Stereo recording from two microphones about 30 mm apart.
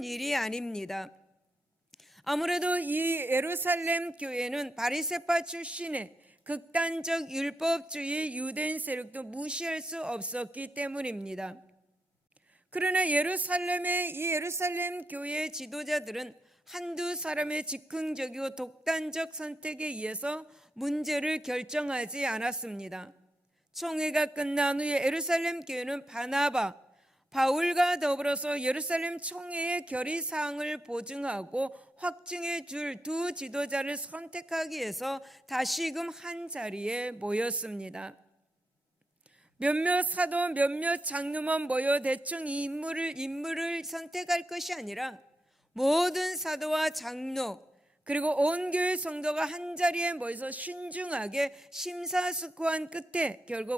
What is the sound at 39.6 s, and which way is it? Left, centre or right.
Speech, right.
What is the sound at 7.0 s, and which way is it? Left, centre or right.
Speech, right.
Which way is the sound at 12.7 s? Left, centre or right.
Right.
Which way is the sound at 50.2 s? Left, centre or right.
Right.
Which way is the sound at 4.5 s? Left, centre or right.
Centre.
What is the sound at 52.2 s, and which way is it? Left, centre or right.
A man's voice, right.